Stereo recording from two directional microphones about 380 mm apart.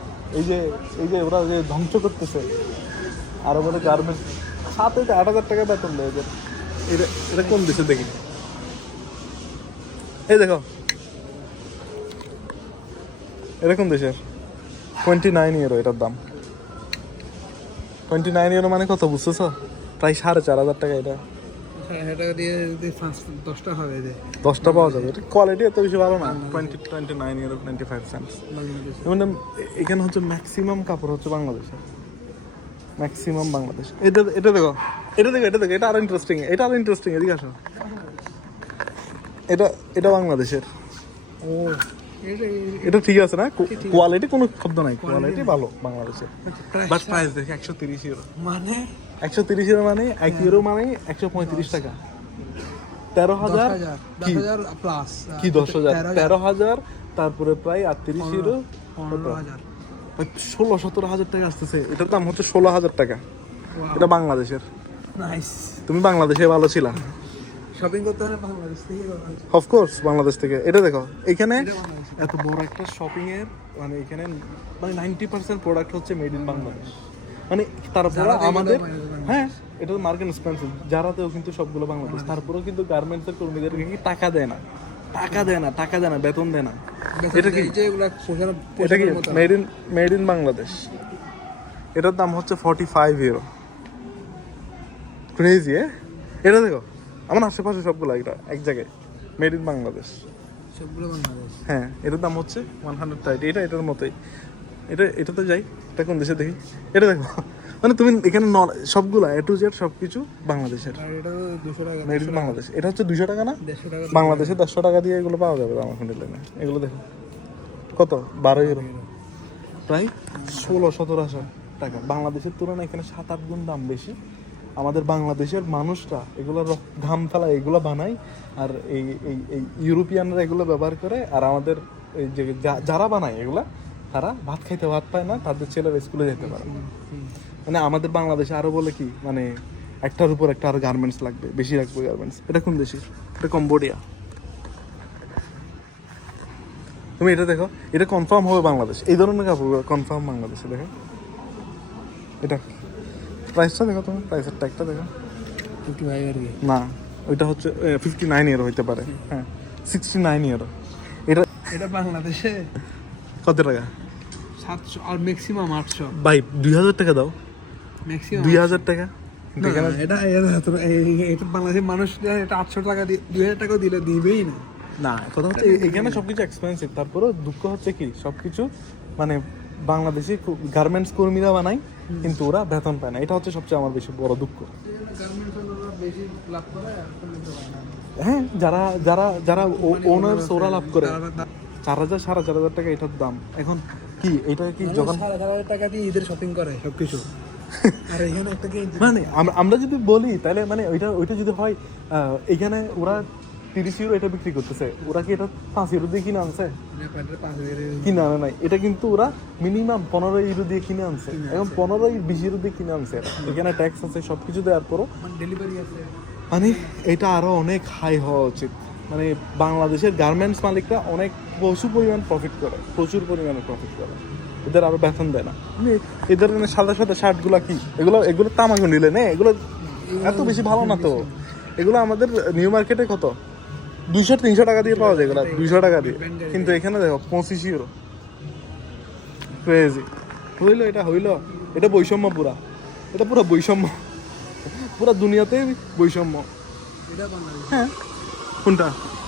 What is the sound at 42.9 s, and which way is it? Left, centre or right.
A man's voice, centre.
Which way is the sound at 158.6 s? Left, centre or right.
Centre.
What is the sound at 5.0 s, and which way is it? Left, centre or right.
Speech, centre.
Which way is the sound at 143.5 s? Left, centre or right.
Centre.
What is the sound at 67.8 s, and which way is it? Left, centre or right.
Speech, right.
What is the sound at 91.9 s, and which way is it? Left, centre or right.
Speech, centre.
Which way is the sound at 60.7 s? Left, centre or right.
Left.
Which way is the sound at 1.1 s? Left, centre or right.
Centre.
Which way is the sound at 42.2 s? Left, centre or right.
Right.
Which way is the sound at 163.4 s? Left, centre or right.
Centre.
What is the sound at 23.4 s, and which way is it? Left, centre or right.
A man's voice, centre.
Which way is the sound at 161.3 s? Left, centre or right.
Centre.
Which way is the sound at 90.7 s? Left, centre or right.
Centre.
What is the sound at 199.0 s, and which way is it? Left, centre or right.
Speech, left.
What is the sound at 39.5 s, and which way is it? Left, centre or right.
Speech, centre.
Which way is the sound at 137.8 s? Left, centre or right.
Centre.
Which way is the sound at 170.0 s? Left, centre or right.
Left.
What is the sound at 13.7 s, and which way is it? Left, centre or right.
A man's voice, centre.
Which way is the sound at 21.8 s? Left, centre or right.
Right.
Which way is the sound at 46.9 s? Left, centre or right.
Centre.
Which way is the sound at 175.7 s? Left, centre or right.
Centre.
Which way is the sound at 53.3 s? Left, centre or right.
Centre.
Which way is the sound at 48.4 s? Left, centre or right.
Centre.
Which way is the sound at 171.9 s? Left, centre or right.
Centre.